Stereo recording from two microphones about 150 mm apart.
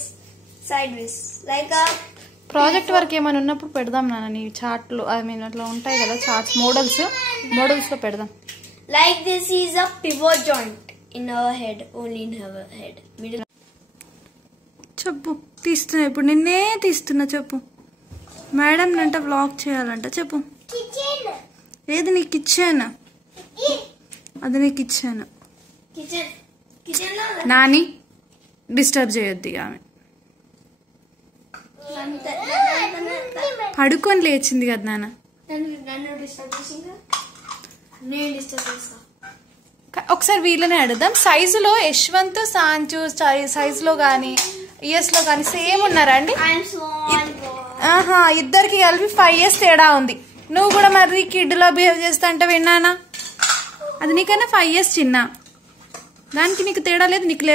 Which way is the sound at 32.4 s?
Centre (ahead or behind).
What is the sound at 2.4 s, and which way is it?
A child's voice, 5° left (ahead or behind).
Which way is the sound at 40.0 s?
5° left (ahead or behind).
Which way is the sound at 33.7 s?
15° left (ahead or behind).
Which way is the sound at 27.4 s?
15° left (ahead or behind).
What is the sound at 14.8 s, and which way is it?
A woman's voice, 10° left (ahead or behind).